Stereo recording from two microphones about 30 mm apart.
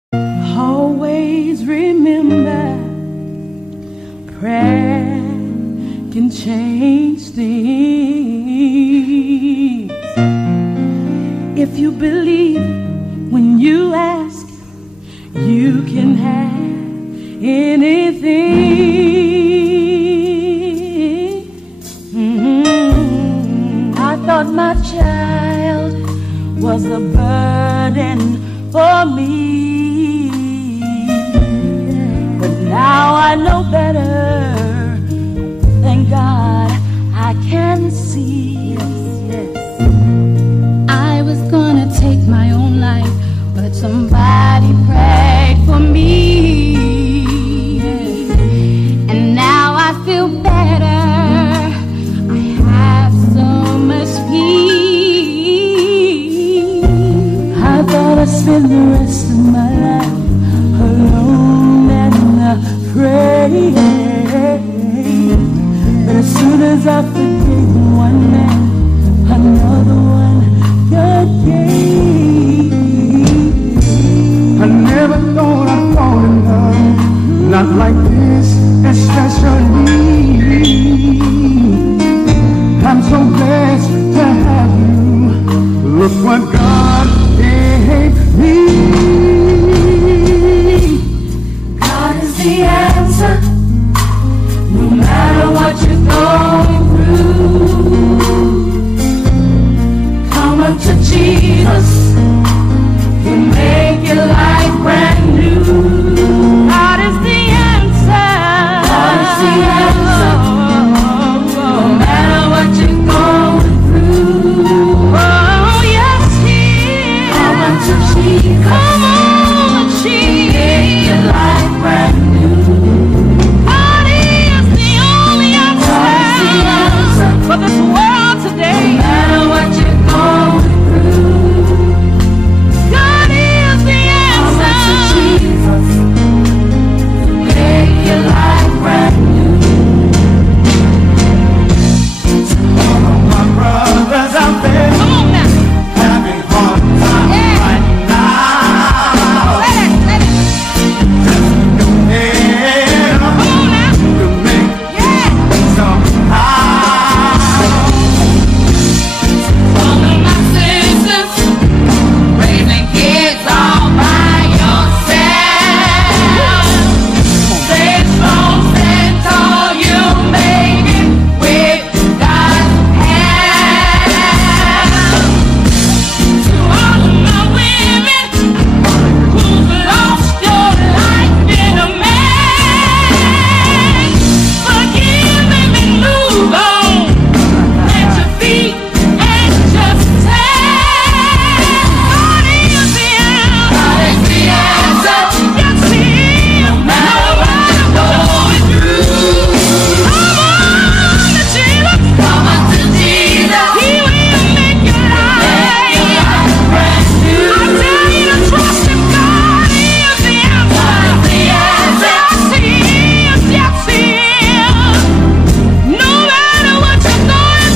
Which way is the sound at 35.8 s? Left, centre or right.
Right.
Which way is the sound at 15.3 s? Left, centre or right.
Right.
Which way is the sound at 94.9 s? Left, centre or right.
Centre.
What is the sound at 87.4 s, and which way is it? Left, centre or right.
Music, right.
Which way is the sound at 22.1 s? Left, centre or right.
Right.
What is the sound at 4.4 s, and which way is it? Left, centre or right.
Music, centre.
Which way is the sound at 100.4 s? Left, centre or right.
Right.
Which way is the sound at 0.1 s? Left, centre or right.
Right.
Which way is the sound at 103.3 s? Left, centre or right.
Centre.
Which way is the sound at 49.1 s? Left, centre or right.
Right.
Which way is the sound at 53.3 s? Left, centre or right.
Right.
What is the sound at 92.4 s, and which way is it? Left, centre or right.
Music, centre.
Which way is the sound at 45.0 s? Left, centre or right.
Right.